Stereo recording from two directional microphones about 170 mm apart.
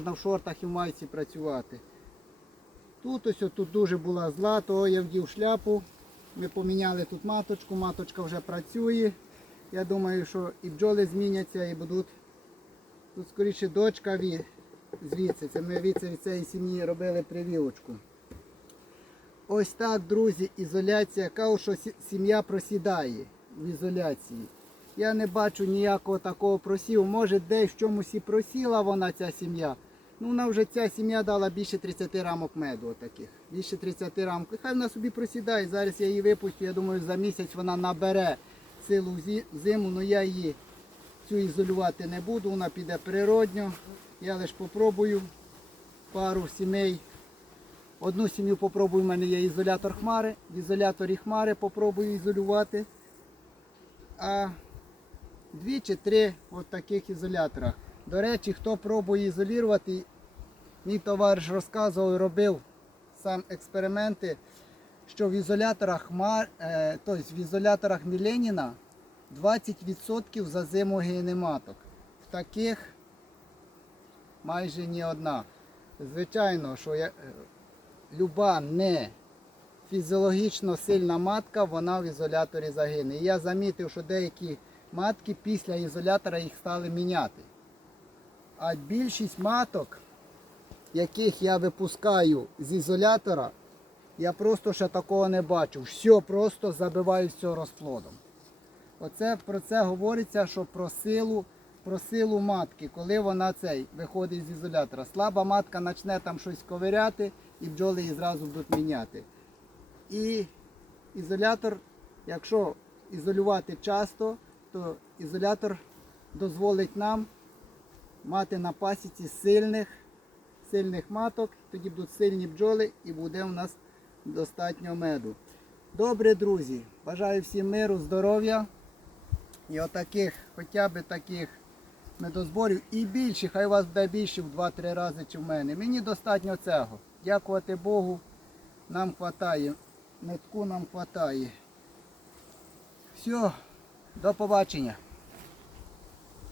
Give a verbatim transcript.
В шортах і в майці працювати. Тут ось тут дуже була зла, того я вдів шляпу. Ми поміняли тут маточку, маточка вже працює. Я думаю, що і бджоли зміняться, і будуть. Тут скоріше дочка звідси. Це ми від цієї сім'ї робили прививочку. Ось так, друзі, ізоляція. Кажу, що сім'я просідає в ізоляції. Я не бачу ніякого такого просіву. Може десь в чомусь і просіла вона, ця сім'я. Ну, вона вже ця сім'я дала більше тридцяти рамок меду отаких. Більше тридцяти рамок. Хай вона собі просідає. Зараз я її випустю. Я думаю, за місяць вона набере силу в зиму. Але я її цю ізолювати не буду. Вона піде природньо. Я лише попробую пару сімей. Одну сім'ю попробую, у мене є ізолятор хмари. В ізоляторі хмари попробую ізолювати. А дві чи три от таких ізоляторах. До речі, хто пробує ізолювати, мій товариш розказував, робив сам експерименти, що в ізоляторах хмар, е, тобто в ізоляторах Міленіна двадцять відсотків за зиму гине маток. В таких майже ні одна. Звичайно, що я, люба не фізіологічно сильна матка, вона в ізоляторі загине. І я замітив, що деякі матки після ізолятора їх стали міняти. А більшість маток, яких я випускаю з ізолятора, я просто ще такого не бачу. Все просто забиваю все розплодом. Оце, про це говориться, що про силу, про силу матки, коли вона цей виходить з ізолятора. Слаба матка почне там щось ковиряти і бджоли її зразу будуть міняти. І ізолятор, якщо ізолювати часто, то ізолятор дозволить нам мати на пасіці сильних, сильних маток, тоді будуть сильні бджоли і буде у нас достатньо меду. Добре, друзі, бажаю всім миру, здоров'я і отаких, хоча б таких медозборів і більше, хай у вас буде більше в два-три рази, чи в мене. Мені достатньо цього. Дякувати Богу, нам вистачає, медку нам вистачає. Все, до побачення.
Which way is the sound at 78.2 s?
5° right (ahead or behind).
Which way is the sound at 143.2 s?
5° right (ahead or behind).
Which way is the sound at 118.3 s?
10° right (ahead or behind).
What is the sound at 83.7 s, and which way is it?
Speech, 5° right (ahead or behind).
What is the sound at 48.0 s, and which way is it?
Speech, 5° right (ahead or behind).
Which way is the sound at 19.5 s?
5° right (ahead or behind).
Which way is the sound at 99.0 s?
10° right (ahead or behind).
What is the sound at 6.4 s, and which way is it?
Speech, 55° right (ahead or behind).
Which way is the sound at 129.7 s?
5° right (ahead or behind).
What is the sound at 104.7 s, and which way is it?
Speech, 10° right (ahead or behind).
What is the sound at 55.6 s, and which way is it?
Speech, 5° right (ahead or behind).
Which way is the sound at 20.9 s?
5° right (ahead or behind).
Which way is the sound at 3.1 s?
5° right (ahead or behind).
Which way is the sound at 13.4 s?
5° right (ahead or behind).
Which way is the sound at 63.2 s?
Centre (ahead or behind).